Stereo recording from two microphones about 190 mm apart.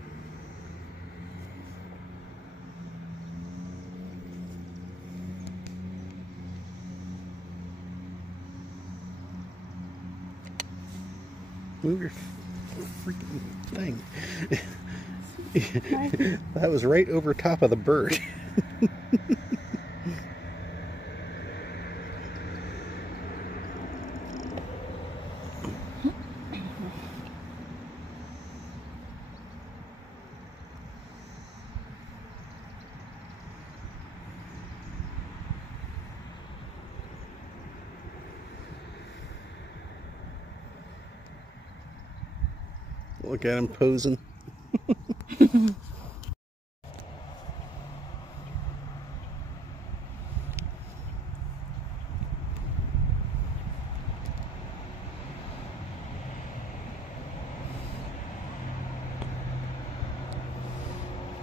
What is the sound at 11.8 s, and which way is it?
Speech, centre (ahead or behind).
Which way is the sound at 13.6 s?
5° right (ahead or behind).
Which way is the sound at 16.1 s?
10° right (ahead or behind).